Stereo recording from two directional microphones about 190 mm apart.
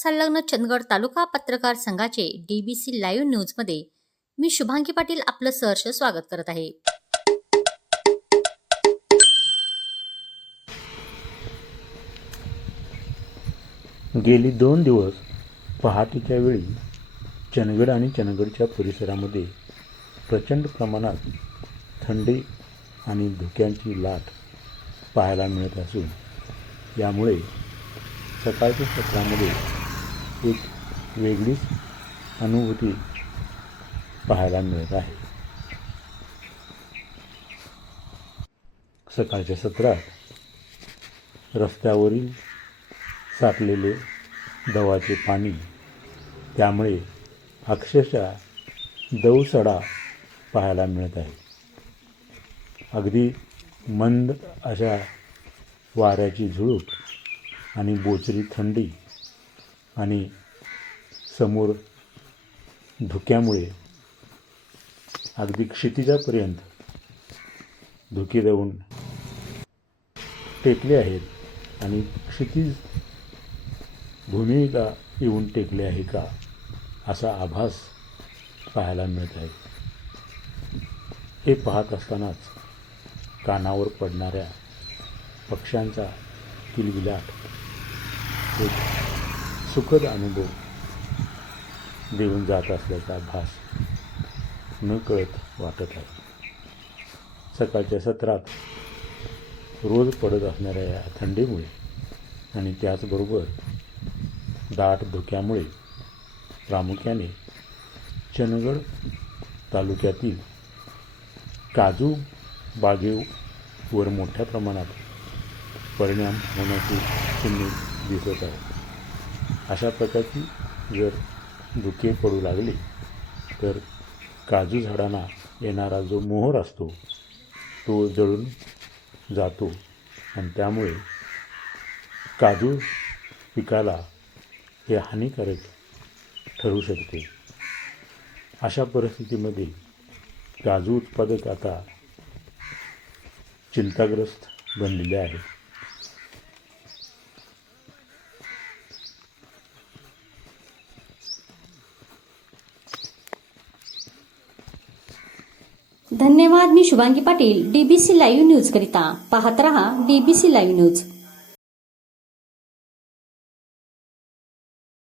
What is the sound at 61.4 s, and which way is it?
Speech, 15° left (ahead or behind).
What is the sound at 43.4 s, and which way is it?
Speech, 20° left (ahead or behind).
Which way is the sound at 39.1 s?
15° left (ahead or behind).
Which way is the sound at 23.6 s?
20° left (ahead or behind).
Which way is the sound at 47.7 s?
15° left (ahead or behind).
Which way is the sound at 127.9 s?
25° left (ahead or behind).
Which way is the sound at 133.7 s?
25° left (ahead or behind).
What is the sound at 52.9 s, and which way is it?
Speech, 20° left (ahead or behind).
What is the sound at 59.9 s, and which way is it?
Speech, 20° left (ahead or behind).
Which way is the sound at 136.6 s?
25° left (ahead or behind).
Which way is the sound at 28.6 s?
35° left (ahead or behind).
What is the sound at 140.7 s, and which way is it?
Speech, 20° left (ahead or behind).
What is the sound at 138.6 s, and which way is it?
Speech, 20° left (ahead or behind).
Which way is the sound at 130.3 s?
25° left (ahead or behind).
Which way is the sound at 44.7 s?
15° left (ahead or behind).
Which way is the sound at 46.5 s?
15° left (ahead or behind).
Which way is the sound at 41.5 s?
15° left (ahead or behind).